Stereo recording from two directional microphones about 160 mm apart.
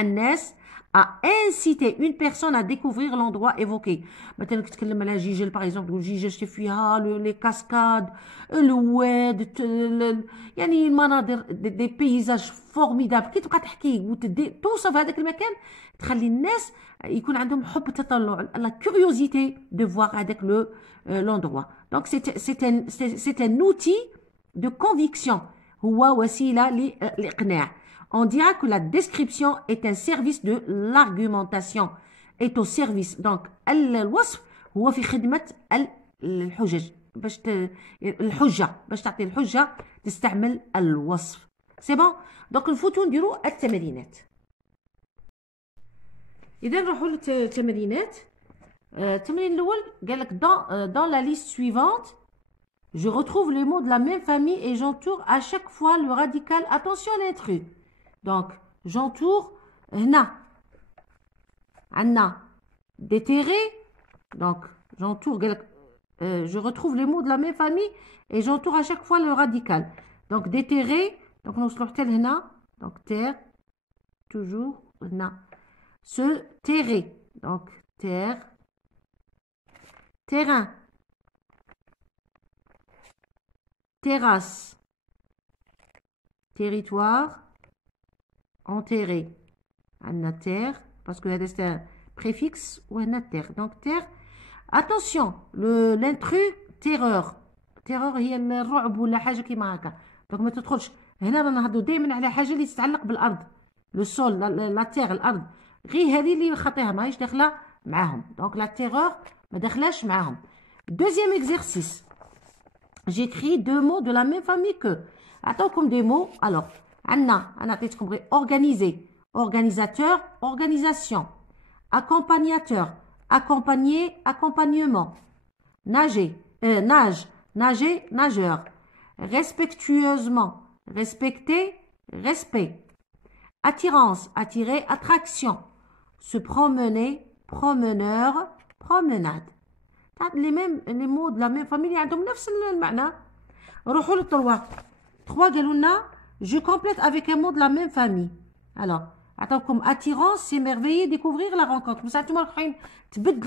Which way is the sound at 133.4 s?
35° left (ahead or behind).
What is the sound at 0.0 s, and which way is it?
A woman's voice, 40° left (ahead or behind).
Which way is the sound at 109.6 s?
30° left (ahead or behind).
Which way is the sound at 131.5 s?
35° left (ahead or behind).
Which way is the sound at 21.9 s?
35° left (ahead or behind).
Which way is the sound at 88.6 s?
40° left (ahead or behind).